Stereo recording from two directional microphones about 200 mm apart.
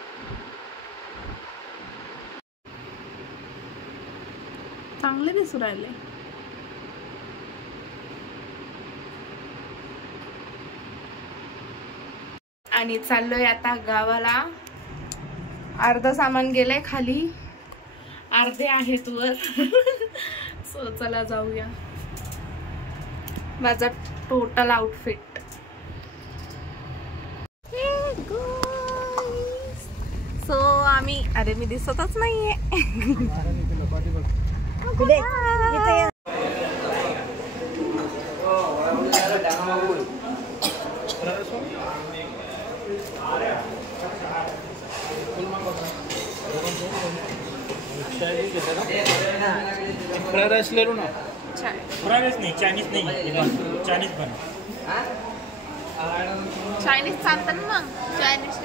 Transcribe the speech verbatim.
चांगले दिसू राहिले. आणि चाललोय आता गावाला. अर्ध सामान गेलंय खाली, अर्धे आहेत वर. सो चला जाऊया. माझा टोटल आउटफिट. सो आम्ही, अरे मी दिसतच नाहीये. फ्राइड राइस ले लो ना. फ्राइड राइस नहीं, चाइनीज नहीं, चाइनीज बन. चाइनीज चालतं ना. चाइनीज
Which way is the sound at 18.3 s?
35° left (ahead or behind).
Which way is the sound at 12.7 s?
20° left (ahead or behind).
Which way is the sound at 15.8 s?
15° left (ahead or behind).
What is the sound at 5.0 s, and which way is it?
A woman's voice, 25° left (ahead or behind).